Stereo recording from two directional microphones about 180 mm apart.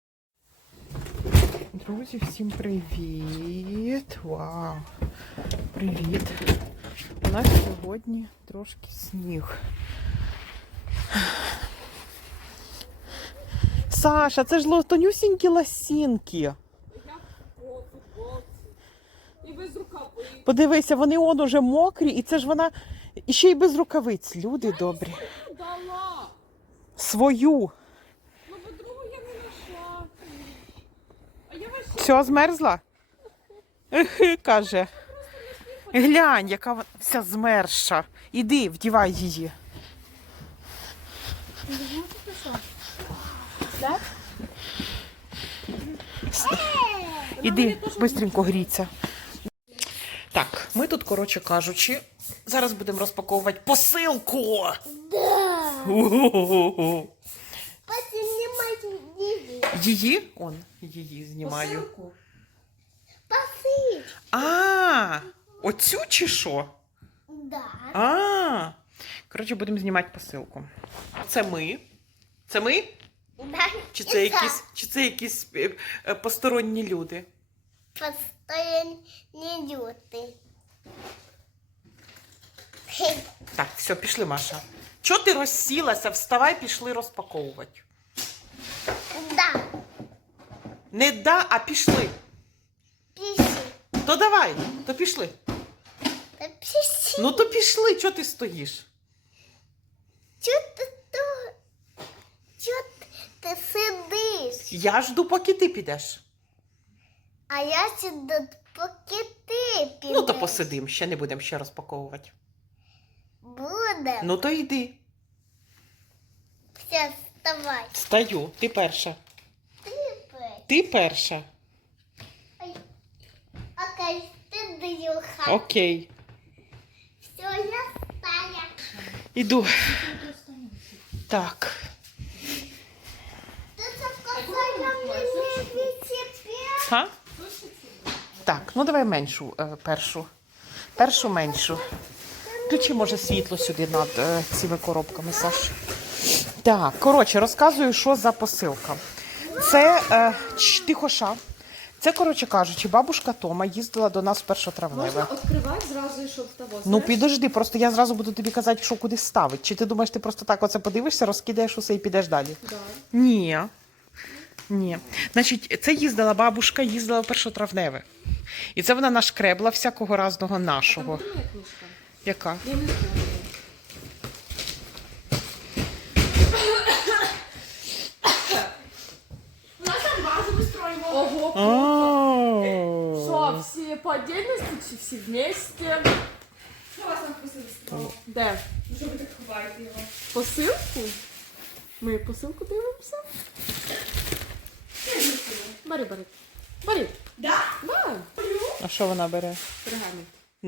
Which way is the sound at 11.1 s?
Centre (ahead or behind).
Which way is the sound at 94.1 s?
15° right (ahead or behind).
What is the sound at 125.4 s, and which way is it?
Speech, 50° right (ahead or behind).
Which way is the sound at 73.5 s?
Centre (ahead or behind).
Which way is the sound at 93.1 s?
5° right (ahead or behind).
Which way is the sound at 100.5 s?
5° right (ahead or behind).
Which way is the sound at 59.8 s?
15° left (ahead or behind).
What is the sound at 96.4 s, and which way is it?
A child's voice, 10° right (ahead or behind).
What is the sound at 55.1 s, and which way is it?
Babbling, 25° right (ahead or behind).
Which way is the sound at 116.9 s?
10° right (ahead or behind).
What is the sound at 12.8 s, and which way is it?
Speech, 5° right (ahead or behind).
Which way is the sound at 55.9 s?
10° left (ahead or behind).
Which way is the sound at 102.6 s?
10° right (ahead or behind).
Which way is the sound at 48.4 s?
10° right (ahead or behind).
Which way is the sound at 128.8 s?
Centre (ahead or behind).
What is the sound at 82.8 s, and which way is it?
Babbling, centre (ahead or behind).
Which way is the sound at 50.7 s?
20° left (ahead or behind).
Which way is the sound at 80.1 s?
Centre (ahead or behind).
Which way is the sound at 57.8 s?
20° right (ahead or behind).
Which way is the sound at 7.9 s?
20° left (ahead or behind).